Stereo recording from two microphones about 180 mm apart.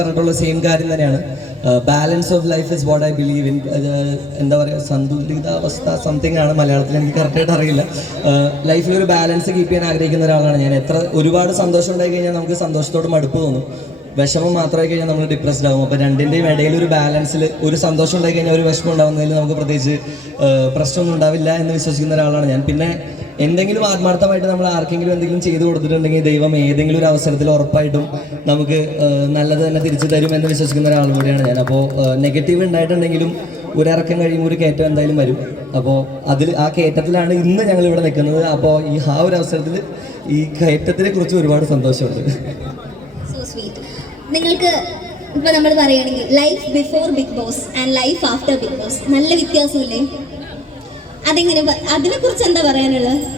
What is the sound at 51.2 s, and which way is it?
A woman's voice, 40° right (ahead or behind).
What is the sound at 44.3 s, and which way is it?
A woman's voice, 45° right (ahead or behind).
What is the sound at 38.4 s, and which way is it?
A man's voice, 70° right (ahead or behind).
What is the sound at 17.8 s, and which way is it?
A man's voice, 40° right (ahead or behind).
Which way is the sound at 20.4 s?
40° right (ahead or behind).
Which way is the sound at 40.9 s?
40° right (ahead or behind).